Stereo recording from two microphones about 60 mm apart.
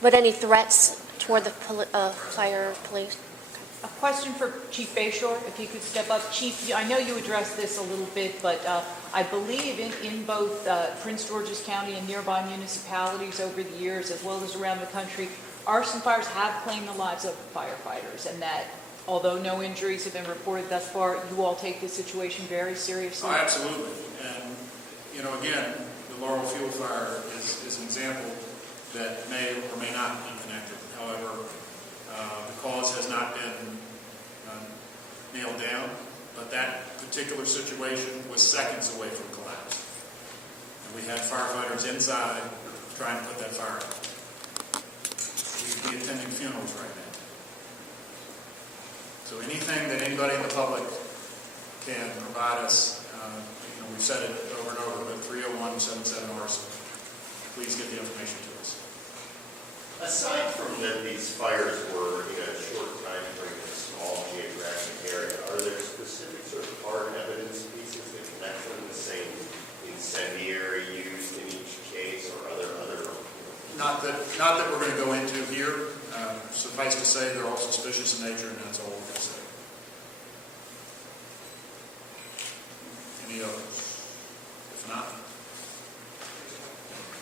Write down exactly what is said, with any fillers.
But any threats toward the poli- uh, fire police? A question for Chief Bayshore, if you could step up. Chief, I know you addressed this a little bit, but uh, I believe in, in both uh, Prince George's County and nearby municipalities over the years, as well as around the country, arson fires have claimed the lives of firefighters, and that although no injuries have been reported thus far, you all take this situation very seriously? Oh, absolutely. And, you know, again, the Laurel Fuel Fire is, is an example that may or may not be connected. However, Uh, the cause has not been uh, nailed down, but that particular situation was seconds away from collapse. And we had firefighters inside trying to put that fire out. We'd be attending funerals right now. So anything that anybody in the public can provide us, uh, you know, we've said it over and over, but three oh one seven seven arson, please get the information to us. Aside from that these fires were in a short time frame in a small geographic area, are there specific sort of hard evidence pieces that connect them, the same incendiary used in each case, or other other? Not that not that we're going to go into here. Um, suffice to say, they're all suspicious in nature, and that's all we're going to say. Any others? If not.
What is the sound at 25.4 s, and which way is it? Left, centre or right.
A man's voice, centre.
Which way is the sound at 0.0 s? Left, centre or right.
Right.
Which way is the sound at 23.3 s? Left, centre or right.
Left.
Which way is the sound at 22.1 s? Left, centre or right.
Centre.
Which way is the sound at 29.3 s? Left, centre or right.
Centre.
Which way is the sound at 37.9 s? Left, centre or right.
Left.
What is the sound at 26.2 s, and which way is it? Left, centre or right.
A man's voice, centre.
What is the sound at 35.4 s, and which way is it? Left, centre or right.
A man's voice, centre.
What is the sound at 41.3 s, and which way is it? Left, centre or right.
A man's voice, left.